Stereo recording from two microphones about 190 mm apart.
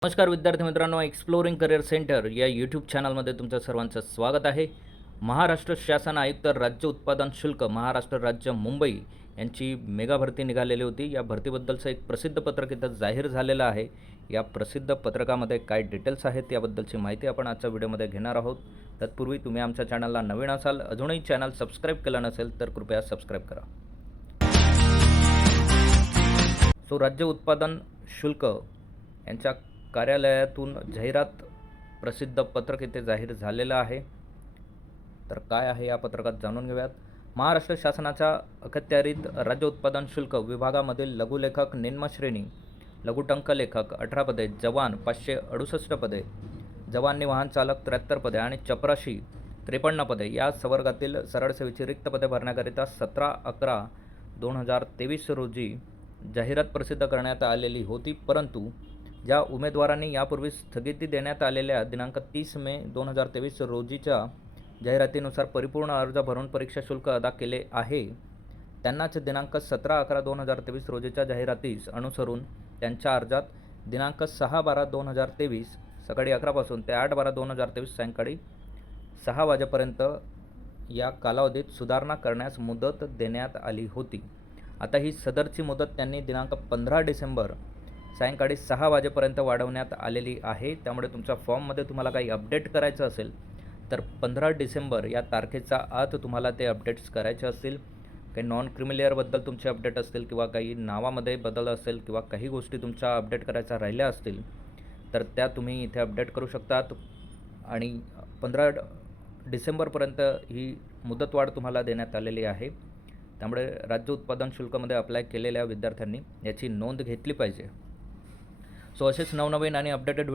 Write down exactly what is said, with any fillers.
नमस्कार विद्यार्थी मित्रांनो, एक्सप्लोरिंग करिअर सेंटर या यूट्यूब चॅनलमध्ये तुमचं सर्वांचं स्वागत आहे। महाराष्ट्र शासन आयुक्त राज्य उत्पादन शुल्क महाराष्ट्र राज्य मुंबई यांची मेगा भरती निघालेली होती। या भरतीबद्दलचं एक प्रसिद्ध पत्रक इथं जाहीर झालेलं आहे। या प्रसिद्ध पत्रकामध्ये काय डिटेल्स आहेत याबद्दलची माहिती आपण आजच्या व्हिडिओमध्ये घेणार आहोत। तत्पूर्वी तुम्ही आमच्या चॅनलला नवीन असाल, अजूनही चॅनल सबस्क्राइब केलं नसेल तर कृपया सबस्क्राइब करा। सो राज्य उत्पादन शुल्क यांच्या कार्यालयातून जाहिरात प्रसिद्ध पत्रक इथे जाहीर झालेलं आहे। तर काय आहे या पत्रकात जाणून घेऊयात। महाराष्ट्र शासनाच्या अखत्यारीत राज्य उत्पादन शुल्क विभागामधील लघुलेखक निम्न श्रेणी, लघुटंक लेखक अठरा पदे, जवान पाचशे अडुसष्ट पदे, जवानी वाहन चालक त्र्याहत्तर पदे आणि चपराशी त्रेपन्न पदे या संवर्गातील सरळ सेवेची रिक्त पदे भरण्याकरिता सतरा अकरा दोन हजार तेवीस रोजी जाहिरात प्रसिद्ध करण्यात आलेली होती। परंतु ज्या उमेदवारांनी यापूर्वी स्थगिती देण्यात आलेल्या दिनांक तीस मे दोन हजार तेवीस रोजीच्या जाहिरातीनुसार परिपूर्ण अर्ज भरून परीक्षा शुल्क अदा केले आहे, त्यांनाच दिनांक सतरा अकरा दोन हजार तेवीस रोजीच्या जाहिरातीस अनुसरून त्यांच्या अर्जात दिनांक सहा बारा दोन हजार तेवीस सकाळी अकरापासून ते आठ बारा दोन हजार तेवीस सायंकाळी सहा वाजेपर्यंत या कालावधीत सुधारणा करण्यास मुदत देण्यात आली होती। आता ही सदरची मुदत त्यांनी दिनांक पंधरा डिसेंबर सायंकाळी सहा वाजेपर्यंत वाढवण्यात आलेली आहे। त्यामुळे तुमच्या फॉर्ममध्ये तुम्हाला काही अपडेट करायचं असेल तर पंधरा डिसेंबर या तारखेचा आत तुम्हाला ते अपडेट्स करायचे असतील। काही नॉन क्रिमिलियरबद्दल तुमचे अपडेट असतील किंवा काही नावामध्ये बदल असेल किंवा काही गोष्टी तुमच्या अपडेट करायच्या राहिल्या असतील तर त्या तुम्ही इथे अपडेट करू शकतात आणि पंधरा डिसेंबरपर्यंत ही मुदतवाढ तुम्हाला देण्यात आलेली आहे। त्यामुळे राज्य उत्पादन शुल्कामध्ये अप्लाय केलेल्या विद्यार्थ्यांनी याची नोंद घेतली पाहिजे। सो असेच नवनवीन आणि अपडेटेड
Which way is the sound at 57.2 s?
25° left (ahead or behind).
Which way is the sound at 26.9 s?
10° left (ahead or behind).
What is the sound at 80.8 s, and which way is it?
A man's voice, 20° left (ahead or behind).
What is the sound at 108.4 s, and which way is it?
Speech, 10° left (ahead or behind).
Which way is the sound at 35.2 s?
20° left (ahead or behind).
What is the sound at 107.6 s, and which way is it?
Speech, 5° right (ahead or behind).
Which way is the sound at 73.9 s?
20° left (ahead or behind).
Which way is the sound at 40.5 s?
20° left (ahead or behind).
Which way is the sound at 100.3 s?
5° left (ahead or behind).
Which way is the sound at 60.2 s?
10° left (ahead or behind).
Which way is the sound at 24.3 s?
Centre (ahead or behind).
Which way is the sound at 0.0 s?
Centre (ahead or behind).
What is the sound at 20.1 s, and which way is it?
Speech, 10° left (ahead or behind).